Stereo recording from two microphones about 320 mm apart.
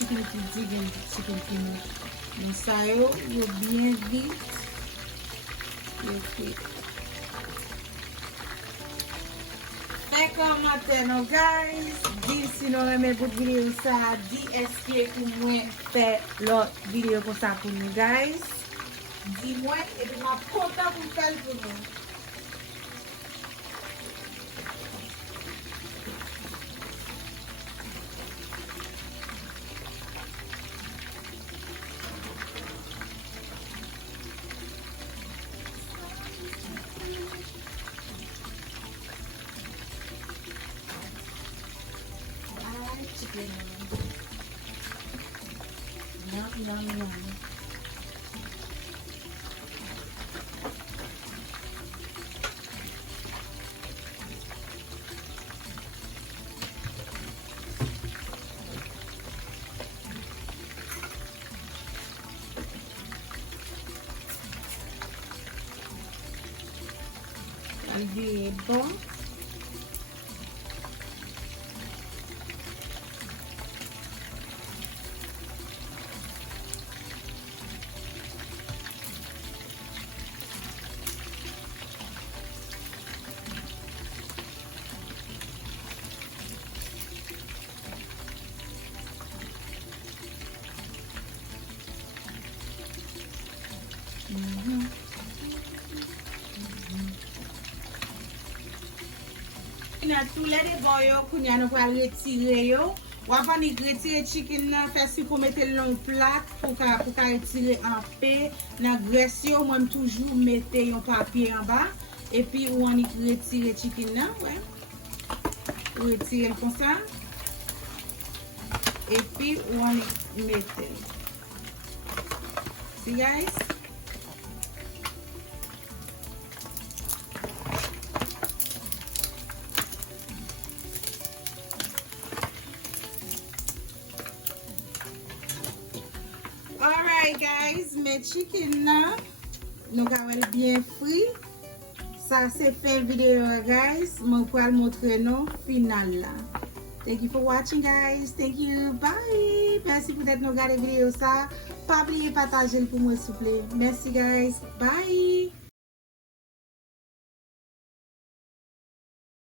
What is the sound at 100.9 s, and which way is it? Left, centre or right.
Speech, centre.